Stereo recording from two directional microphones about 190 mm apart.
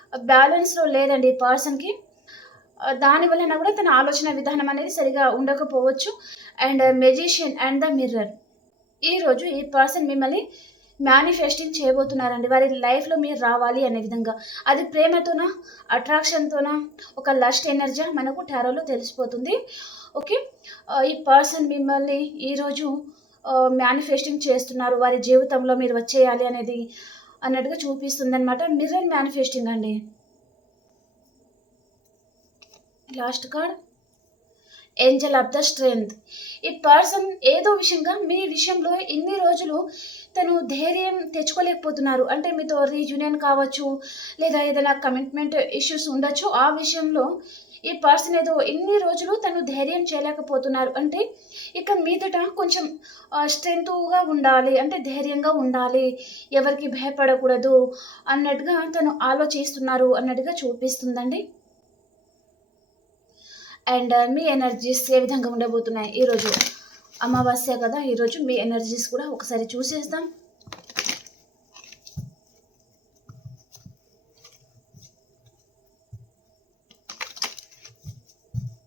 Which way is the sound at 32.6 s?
20° right (ahead or behind).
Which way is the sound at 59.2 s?
20° right (ahead or behind).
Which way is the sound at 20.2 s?
20° right (ahead or behind).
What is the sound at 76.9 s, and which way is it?
Typing, 10° right (ahead or behind).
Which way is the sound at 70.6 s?
10° right (ahead or behind).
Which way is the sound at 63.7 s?
20° right (ahead or behind).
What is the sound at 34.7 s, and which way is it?
A woman's voice, 20° right (ahead or behind).